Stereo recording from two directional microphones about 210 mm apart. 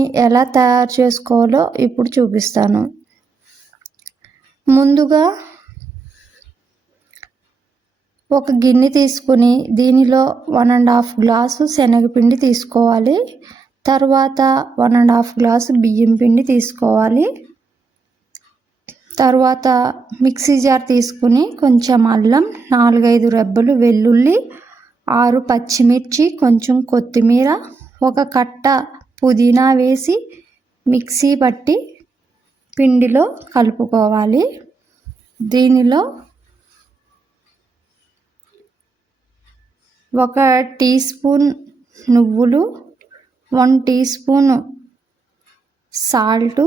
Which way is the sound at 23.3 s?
15° right (ahead or behind).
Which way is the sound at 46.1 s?
15° right (ahead or behind).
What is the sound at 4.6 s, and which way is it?
Speech, 10° right (ahead or behind).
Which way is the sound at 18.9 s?
20° right (ahead or behind).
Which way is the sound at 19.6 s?
15° right (ahead or behind).